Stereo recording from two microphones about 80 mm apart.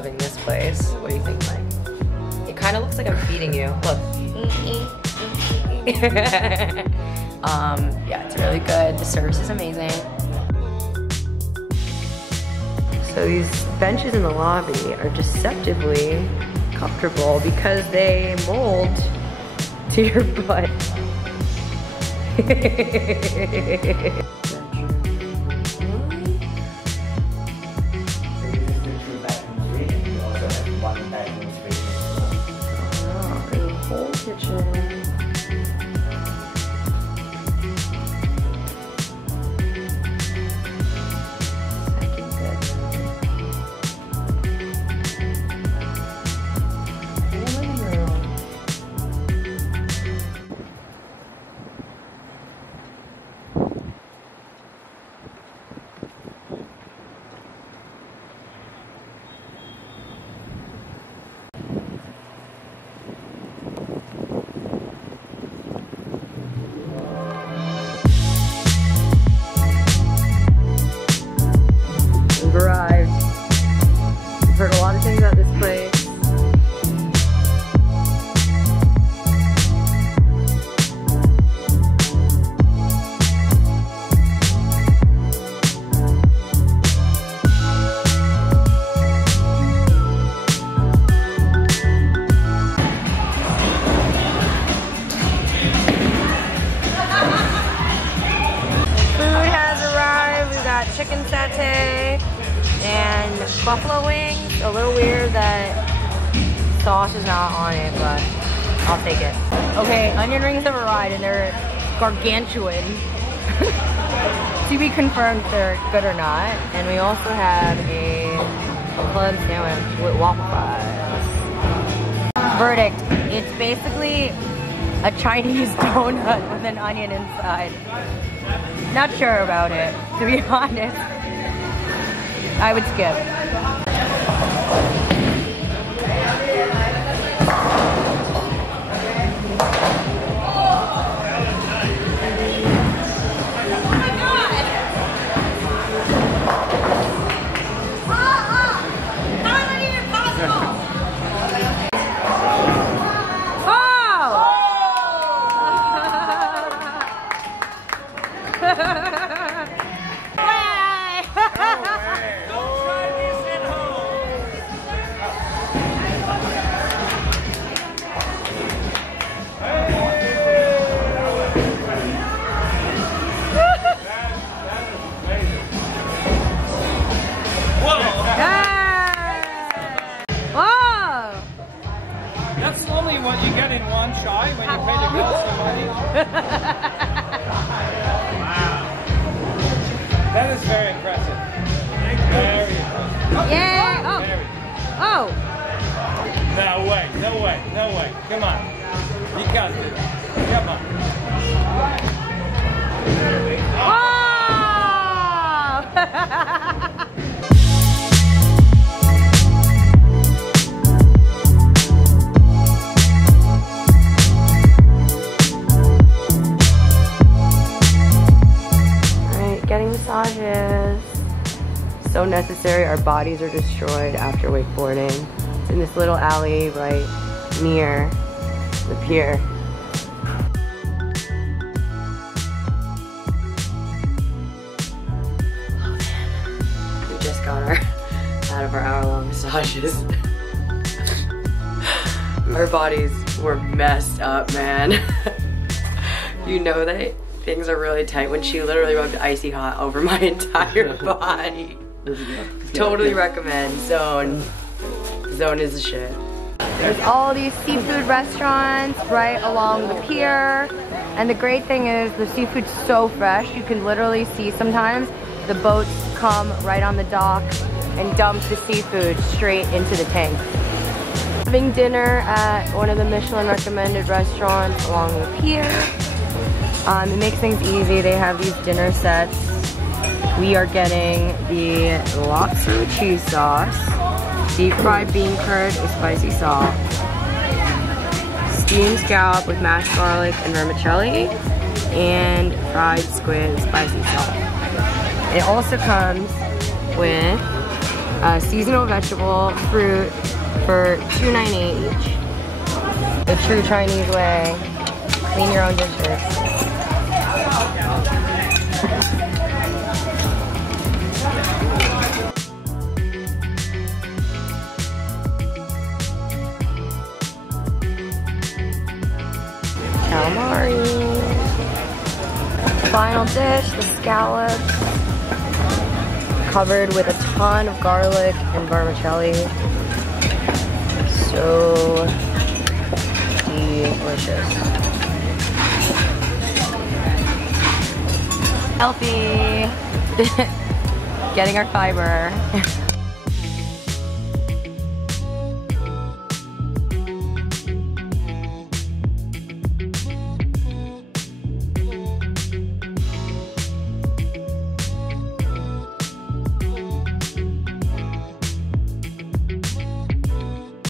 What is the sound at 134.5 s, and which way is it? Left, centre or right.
Music, right.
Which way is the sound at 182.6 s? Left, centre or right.
Right.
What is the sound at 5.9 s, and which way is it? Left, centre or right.
Speech, centre.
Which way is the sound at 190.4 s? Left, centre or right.
Right.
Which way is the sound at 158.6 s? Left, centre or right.
Centre.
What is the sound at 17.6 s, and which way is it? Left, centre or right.
Music, right.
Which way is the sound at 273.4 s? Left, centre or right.
Right.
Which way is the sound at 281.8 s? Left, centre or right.
Centre.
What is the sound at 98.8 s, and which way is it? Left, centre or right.
Music, right.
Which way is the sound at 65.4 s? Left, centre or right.
Right.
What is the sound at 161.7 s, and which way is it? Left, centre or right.
Music, right.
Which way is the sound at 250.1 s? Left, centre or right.
Centre.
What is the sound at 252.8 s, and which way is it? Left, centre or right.
A man's voice, centre.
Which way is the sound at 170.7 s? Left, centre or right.
Right.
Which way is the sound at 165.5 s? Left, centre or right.
Right.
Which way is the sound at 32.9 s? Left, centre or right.
Centre.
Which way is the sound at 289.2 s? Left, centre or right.
Centre.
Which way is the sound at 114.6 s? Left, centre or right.
Right.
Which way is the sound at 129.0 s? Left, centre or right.
Right.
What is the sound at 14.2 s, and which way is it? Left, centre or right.
Speech, centre.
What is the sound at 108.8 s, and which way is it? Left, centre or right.
A woman's voice, centre.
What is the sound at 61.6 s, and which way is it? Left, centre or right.
Wind, left.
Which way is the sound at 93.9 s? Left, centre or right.
Right.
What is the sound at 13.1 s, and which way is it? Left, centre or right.
Speech, right.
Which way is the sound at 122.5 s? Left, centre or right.
Right.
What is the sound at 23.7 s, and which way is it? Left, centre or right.
Speech, right.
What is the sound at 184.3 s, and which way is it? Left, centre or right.
Music, right.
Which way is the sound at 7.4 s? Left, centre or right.
Centre.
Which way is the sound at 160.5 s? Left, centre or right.
Centre.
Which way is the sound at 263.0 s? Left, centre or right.
Centre.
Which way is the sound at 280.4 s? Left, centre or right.
Centre.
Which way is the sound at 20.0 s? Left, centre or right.
Right.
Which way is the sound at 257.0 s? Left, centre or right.
Centre.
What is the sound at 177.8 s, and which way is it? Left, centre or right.
Music, left.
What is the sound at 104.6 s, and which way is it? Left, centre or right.
A woman's voice, centre.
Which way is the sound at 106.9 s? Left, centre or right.
Centre.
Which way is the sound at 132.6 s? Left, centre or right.
Right.